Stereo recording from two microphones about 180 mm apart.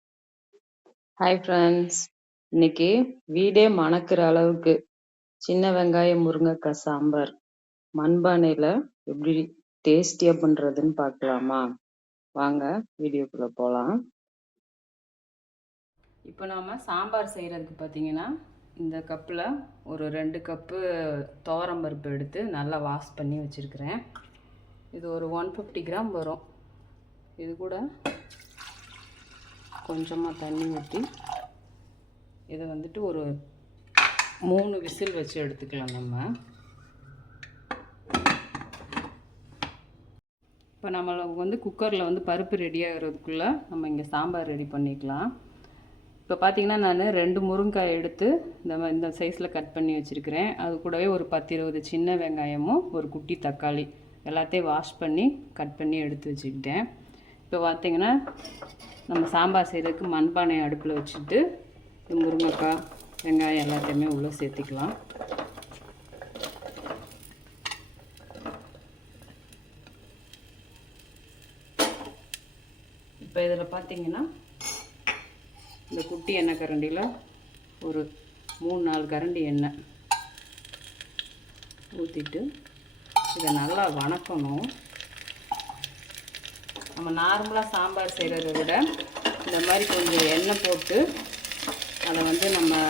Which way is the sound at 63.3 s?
45° left (ahead or behind).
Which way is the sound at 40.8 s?
40° left (ahead or behind).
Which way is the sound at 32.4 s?
35° left (ahead or behind).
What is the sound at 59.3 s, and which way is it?
A woman's voice, 30° left (ahead or behind).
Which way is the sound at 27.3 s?
25° left (ahead or behind).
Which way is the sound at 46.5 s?
20° left (ahead or behind).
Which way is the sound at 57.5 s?
30° left (ahead or behind).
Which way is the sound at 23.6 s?
15° left (ahead or behind).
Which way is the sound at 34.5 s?
45° left (ahead or behind).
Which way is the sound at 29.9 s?
25° left (ahead or behind).